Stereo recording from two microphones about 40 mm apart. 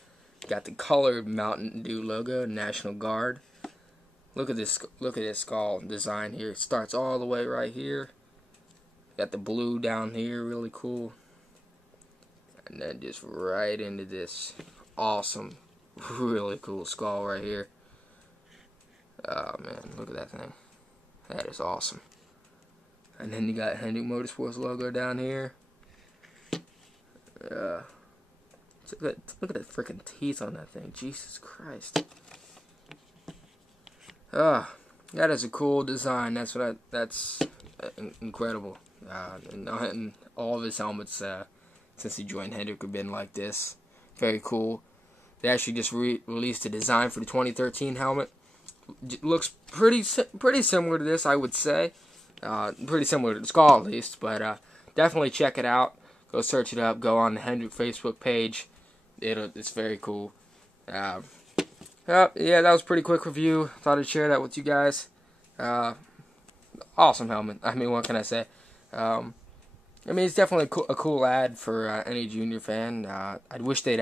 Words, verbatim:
Got the colored Mountain Dew logo, National Guard. Look at this. Look at this skull design here. It starts all the way right here. Got the blue down here, really cool. And then just right into this awesome, really cool skull right here. Oh man, look at that thing. That is awesome. And then you got Hendrick Motorsports logo down here. Uh, look at, look at the freaking teeth on that thing. Jesus Christ. Ah, that is a cool design. That's what I. That's incredible. Uh, and, and all of his helmets uh, since he joined Hendrick have been like this. Very cool. They actually just re released a design for the twenty thirteen helmet. It looks pretty pretty similar to this, I would say. Uh, pretty similar to the skull at least, but uh, definitely check it out. Go search it up. Go on the Hendrick Facebook page. It'll, it's very cool. Uh, uh, yeah, that was a pretty quick review. Thought I'd share that with you guys. Uh, awesome helmet. I mean, what can I say? Um, I mean, it's definitely a cool, a cool ad for uh, any junior fan. Uh, I wish they'd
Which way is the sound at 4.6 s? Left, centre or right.
Left.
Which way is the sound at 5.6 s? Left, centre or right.
Left.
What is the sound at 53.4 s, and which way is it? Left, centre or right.
Speech, left.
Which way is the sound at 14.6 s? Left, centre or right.
Centre.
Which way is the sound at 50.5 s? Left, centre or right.
Left.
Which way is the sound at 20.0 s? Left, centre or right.
Left.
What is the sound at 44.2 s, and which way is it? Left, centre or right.
Speech, left.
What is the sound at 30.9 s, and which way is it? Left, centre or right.
Speech, left.